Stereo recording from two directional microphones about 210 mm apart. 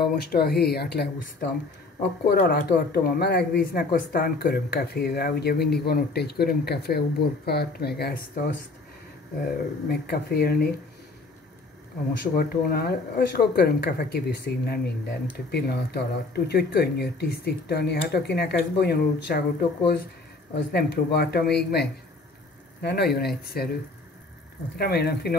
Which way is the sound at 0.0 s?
50° left (ahead or behind).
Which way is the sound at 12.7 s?
45° left (ahead or behind).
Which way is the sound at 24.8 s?
50° left (ahead or behind).